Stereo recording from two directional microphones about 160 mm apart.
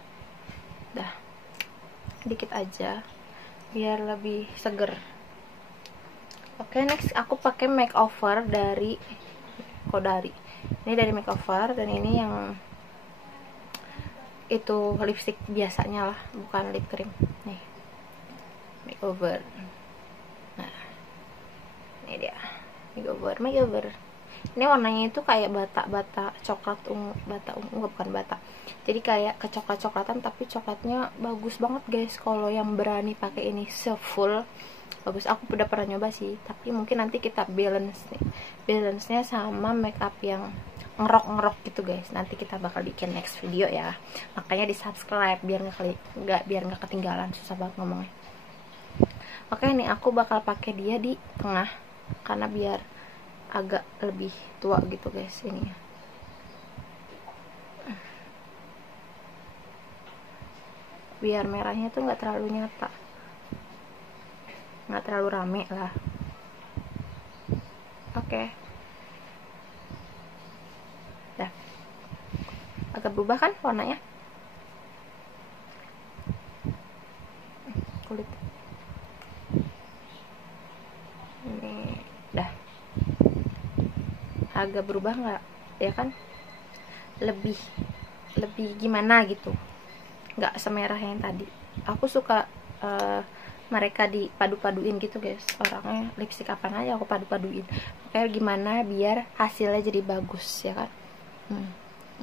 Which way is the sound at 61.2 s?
15° left (ahead or behind).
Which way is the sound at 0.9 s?
15° left (ahead or behind).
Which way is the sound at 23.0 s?
15° left (ahead or behind).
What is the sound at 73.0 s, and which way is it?
Speech, 15° left (ahead or behind).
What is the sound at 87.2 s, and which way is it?
Speech, 15° left (ahead or behind).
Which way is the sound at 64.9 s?
15° left (ahead or behind).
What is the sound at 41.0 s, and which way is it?
Speech, 15° left (ahead or behind).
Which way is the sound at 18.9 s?
10° left (ahead or behind).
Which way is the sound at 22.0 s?
15° left (ahead or behind).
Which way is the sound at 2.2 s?
15° left (ahead or behind).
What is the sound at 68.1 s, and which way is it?
Speech, 15° left (ahead or behind).